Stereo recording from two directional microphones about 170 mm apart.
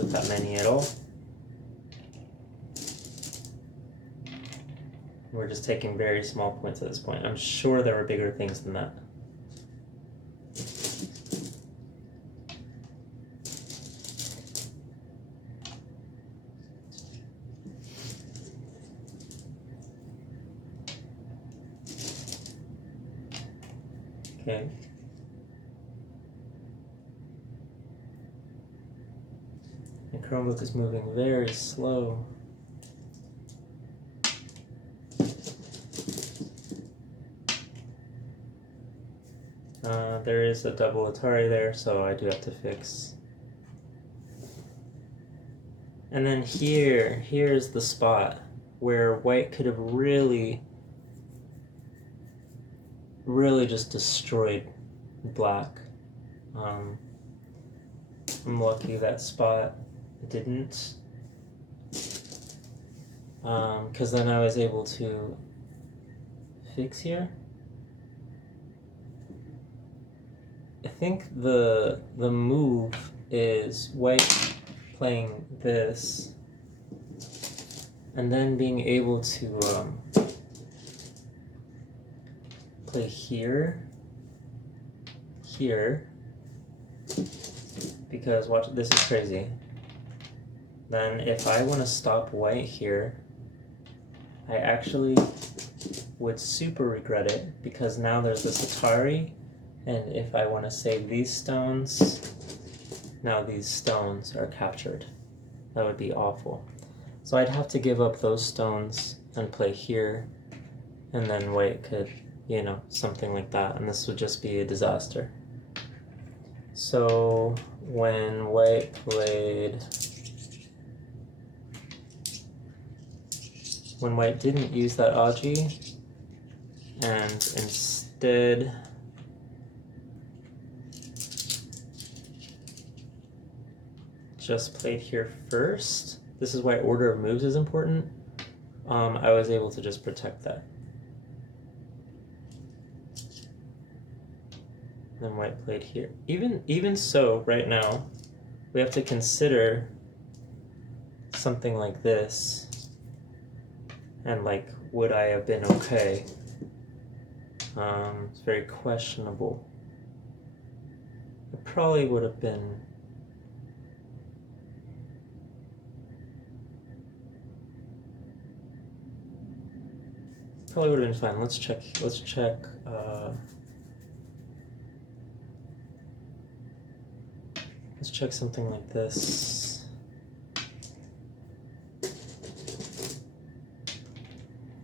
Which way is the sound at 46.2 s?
55° left (ahead or behind).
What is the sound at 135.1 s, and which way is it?
Speech, 55° left (ahead or behind).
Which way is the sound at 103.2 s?
50° left (ahead or behind).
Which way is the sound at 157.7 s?
50° left (ahead or behind).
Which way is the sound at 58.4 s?
50° left (ahead or behind).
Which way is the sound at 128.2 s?
50° left (ahead or behind).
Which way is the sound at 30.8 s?
50° left (ahead or behind).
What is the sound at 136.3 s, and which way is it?
Speech, 50° left (ahead or behind).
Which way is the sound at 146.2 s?
50° left (ahead or behind).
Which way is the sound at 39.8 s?
50° left (ahead or behind).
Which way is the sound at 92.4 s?
55° left (ahead or behind).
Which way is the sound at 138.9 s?
45° left (ahead or behind).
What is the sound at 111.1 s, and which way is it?
Speech, 30° left (ahead or behind).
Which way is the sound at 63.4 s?
50° left (ahead or behind).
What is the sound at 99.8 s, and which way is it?
Speech, 35° left (ahead or behind).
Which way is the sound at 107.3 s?
25° left (ahead or behind).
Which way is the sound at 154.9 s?
50° left (ahead or behind).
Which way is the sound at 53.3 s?
35° left (ahead or behind).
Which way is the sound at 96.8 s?
50° left (ahead or behind).